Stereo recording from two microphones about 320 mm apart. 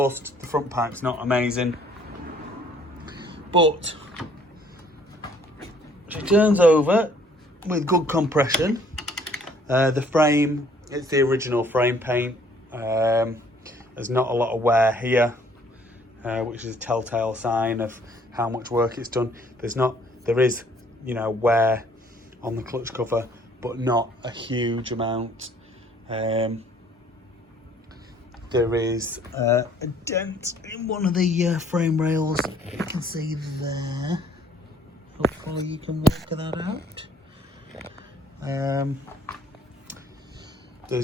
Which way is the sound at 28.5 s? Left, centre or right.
Centre.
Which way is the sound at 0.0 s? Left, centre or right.
Centre.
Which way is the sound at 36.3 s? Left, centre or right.
Centre.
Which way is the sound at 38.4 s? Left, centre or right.
Centre.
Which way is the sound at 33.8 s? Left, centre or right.
Centre.